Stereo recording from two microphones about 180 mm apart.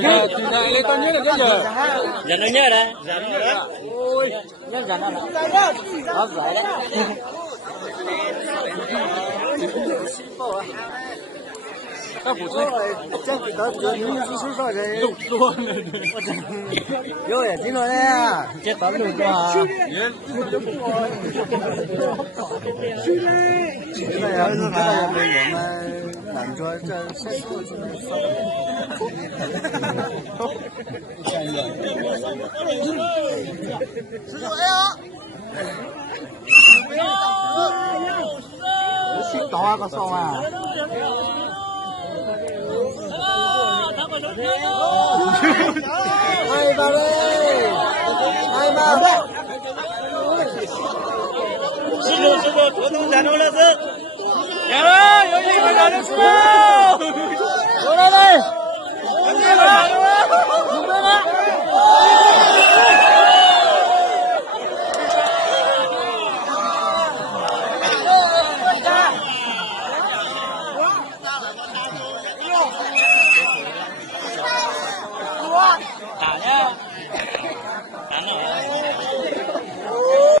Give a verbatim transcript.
Tidak elektronnya ada aja. Jangannya ada. Jangannya. Oi, yang jangan ada. Apa ada? Các phụ trách chắc bị tới giờ những số số rồi đấy lục luôn vô để xin rồi đấy chết tóm được cơ hả cái này là cái này là mình để mà làm cho cho sẽ xin to có xong à hai ba đây hai ba đây xin lỗi xin lỗi tôi không dám nói là gì nhà ơi 여기 왜 나왔어 뭐라래 여기 와 누구나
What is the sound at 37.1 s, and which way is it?
Speech, 25° right (ahead or behind).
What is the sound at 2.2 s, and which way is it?
Speech, 40° right (ahead or behind).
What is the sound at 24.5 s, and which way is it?
A man's voice, 15° right (ahead or behind).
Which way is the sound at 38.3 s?
30° right (ahead or behind).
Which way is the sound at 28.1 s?
35° right (ahead or behind).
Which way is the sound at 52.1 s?
50° right (ahead or behind).